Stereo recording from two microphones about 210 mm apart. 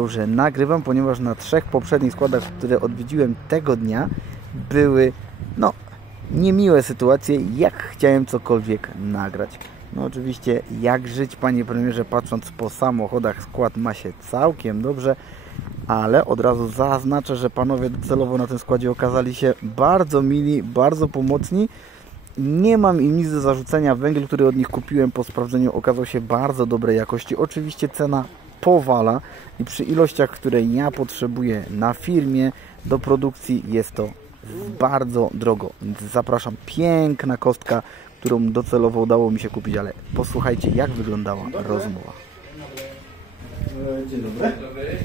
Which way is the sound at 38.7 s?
20° right (ahead or behind).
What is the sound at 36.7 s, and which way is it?
Speech, 5° right (ahead or behind).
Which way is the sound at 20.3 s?
Centre (ahead or behind).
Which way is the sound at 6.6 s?
Centre (ahead or behind).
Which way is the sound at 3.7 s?
15° right (ahead or behind).